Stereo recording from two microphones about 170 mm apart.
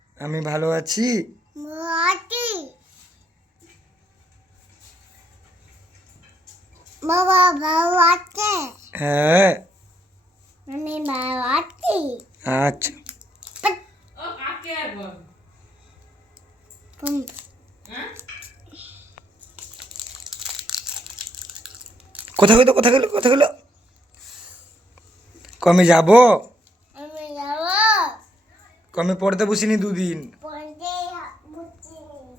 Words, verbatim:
আমি ভালো আছি। বাবা ভালো আছে? হ্যাঁ আমি ভালো আছি। আচ্ছা ও আকে বল কোন হ্যাঁ কথা কইতো কথা কইলো কথা কইলো কমে যাব আমি যাব কমে পড়তে বসিনি দুদিন পড়তে বসিনি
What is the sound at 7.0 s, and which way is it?
Child singing, 15° right (ahead or behind).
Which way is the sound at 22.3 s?
30° right (ahead or behind).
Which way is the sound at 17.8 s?
15° right (ahead or behind).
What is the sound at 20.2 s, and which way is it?
Crushing, 5° right (ahead or behind).